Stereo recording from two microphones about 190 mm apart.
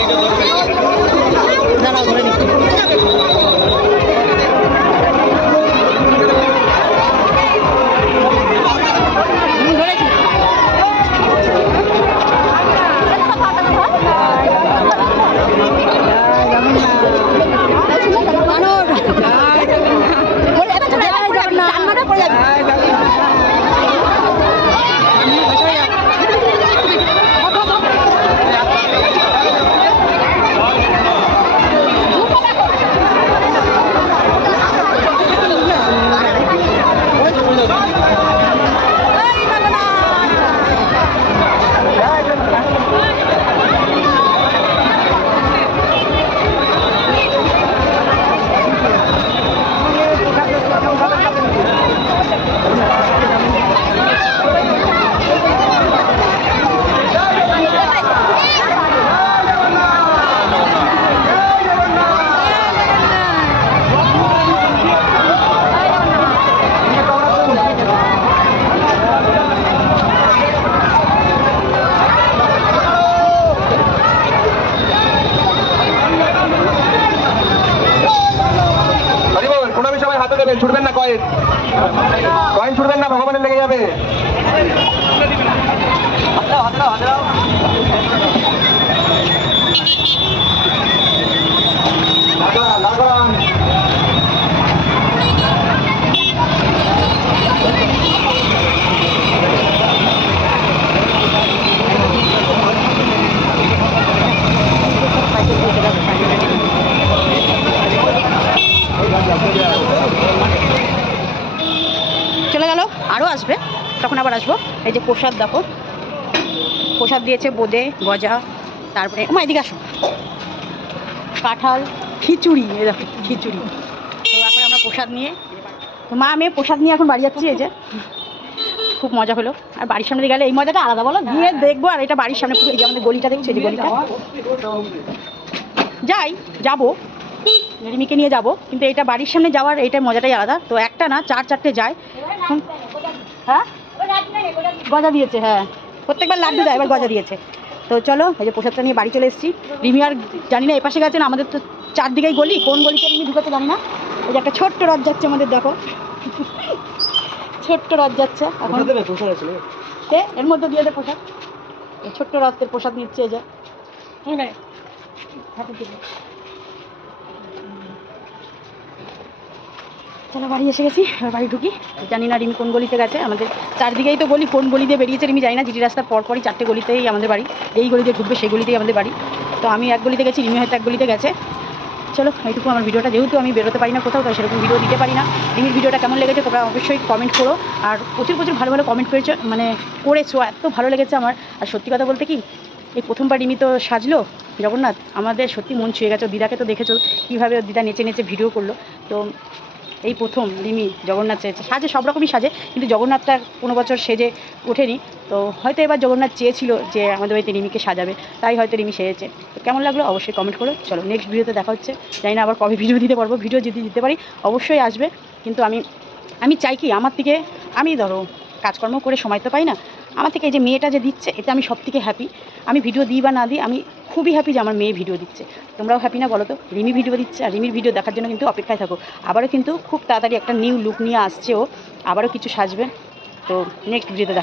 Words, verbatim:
ছুটবেন না, coin coin ছুটবেন না, ভগবানের লেগে যাবে। চলে গেল, আরও আসবে, তখন আবার আসবো। এই যে প্রসাদ দেখো, প্রসাদ দিয়েছে বোঁদে, গজা, তারপরে মা এদিকে আসো, কাঁঠাল, খিচুড়ি, এই দেখো খিচুড়ি। তো এখন আমরা প্রসাদ নিয়ে, তো মা আমি প্রসাদ নিয়ে এখন বাড়ি যাচ্ছি। এই যে খুব মজা হলো, আর বাড়ির সামনে গেলে এই মজাটা আলাদা, বলো গিয়ে দেখবো। আর এটা বাড়ির সামনে পুরো, এই যে আমাদের গলিটা দেখছি, এই যে গলিটা যাই যাবো, রিমিকে নিয়ে যাব, কিন্তু এটা বাড়ির সামনে যাওয়ার এইটার মজাটাই আলাদা। তো একটা না, চার চারটে যায়। হ্যাঁ গজা দিয়েছে, হ্যাঁ প্রত্যেকবার লাড্ডু দেয়, এবার গজা দিয়েছে। তো চলো, এই যে প্রসাদটা নিয়ে বাড়ি চলে এসেছি। রিমি আর জানি না এপাশে গেছে না, আমাদের তো চারদিকেই গলি, কোন গলিতে রিমি ঢুকেছে জানি না। এই যে একটা ছোট্ট রথ যাচ্ছে আমাদের, দেখো ছোট্ট রথ যাচ্ছে। এখন এর মধ্যে দিয়ে দে প্রসাদ, ছোট্ট রথের প্রসাদ নিচ্ছে। এই যে চলো বাড়ি এসে গেছি, এবার বাড়ি ঢুকি। জানি না রিমি কোন গলিতে গেছে, আমাদের চারদিকেই তো গলি, কোন গলি দিয়ে বেরিয়েছে রিমি জানি না। জিটি রাস্তার পরপরই চারটে গলিতেই আমাদের বাড়ি, এই গলিতে ঢুকবে সেই গলিতেই আমাদের বাড়ি। তো আমি এক গলিতে গেছি, রিমি হয়তো এক গলিতে গেছে। চলো এইটুকু আমার ভিডিওটা, যেহেতু আমি বেরোতে পারি না কোথাও, তাই সেরকম ভিডিও দিতে পারি না। রিমির ভিডিওটা কেমন লেগেছে তোমরা অবশ্যই কমেন্ট করো, আর প্রচুর প্রচুর ভালো ভালো কমেন্ট করেছো, মানে করেছো, এত ভালো লেগেছে আমার। আর সত্যি কথা বলতে কি, এই প্রথমবার রিমি তো সাজলো জগন্নাথ, আমাদের সত্যি মন ছুঁয়ে গেছে। দিদাকে তো দেখেছো কীভাবে দিদা নেচে নেচে ভিডিও করলো। তো এই প্রথম রিমি জগন্নাথ চেয়েছে, সাজে সব রকমই সাজে, কিন্তু জগন্নাথটা কোনো বছর সেজে ওঠেনি। তো হয়তো এবার জগন্নাথ চেয়েছিল যে আমাদের বাড়িতে রিমিকে সাজাবে, তাই হয়তো রিমি সেজেছে। তো কেমন লাগলো অবশ্যই কমেন্ট করো। চলো নেক্সট ভিডিওতে দেখা হচ্ছে, জানি না আবার কবে ভিডিও দিতে পারবো। ভিডিও যদি দিতে পারি অবশ্যই আসবে, কিন্তু আমি আমি চাই কি, আমার থেকে আমি ধরো কাজকর্ম করে সময় তো পাই না, আমার থেকে এই যে মেয়েটা যে দিচ্ছে, এতে আমি সব থেকে হ্যাপি। আমি ভিডিও দিই বা না দিই, আমি খুবই হ্যাপি যে আমার মেয়ে ভিডিও দিচ্ছে। তোমরাও হ্যাপি না বলো তো? রিমি ভিডিও দিচ্ছে, আর রিমির ভিডিও দেখার জন্য কিন্তু অপেক্ষায় থাকো। আবারও কিন্তু খুব তাড়াতাড়ি একটা নিউ লুক নিয়ে আসছে ও, আবারও কিছু সাজবে। তো নেক্সট ভিডিওতে দেখা।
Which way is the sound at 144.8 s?
5° left (ahead or behind).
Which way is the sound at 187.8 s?
5° left (ahead or behind).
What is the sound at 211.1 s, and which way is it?
Speech, centre (ahead or behind).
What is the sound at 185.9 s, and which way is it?
Speech, centre (ahead or behind).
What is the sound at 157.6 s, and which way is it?
Speech, 30° left (ahead or behind).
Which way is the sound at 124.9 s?
5° left (ahead or behind).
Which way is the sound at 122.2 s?
15° left (ahead or behind).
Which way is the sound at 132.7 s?
20° left (ahead or behind).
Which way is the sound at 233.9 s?
Centre (ahead or behind).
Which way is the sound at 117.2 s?
5° left (ahead or behind).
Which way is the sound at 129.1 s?
10° left (ahead or behind).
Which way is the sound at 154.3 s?
5° left (ahead or behind).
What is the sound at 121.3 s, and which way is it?
Speech, centre (ahead or behind).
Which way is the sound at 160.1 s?
25° left (ahead or behind).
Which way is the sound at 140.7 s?
Centre (ahead or behind).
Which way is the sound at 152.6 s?
15° right (ahead or behind).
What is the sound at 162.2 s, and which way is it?
Speech, 25° left (ahead or behind).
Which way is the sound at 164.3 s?
Centre (ahead or behind).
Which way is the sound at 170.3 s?
15° left (ahead or behind).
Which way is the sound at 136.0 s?
5° left (ahead or behind).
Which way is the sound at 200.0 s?
Centre (ahead or behind).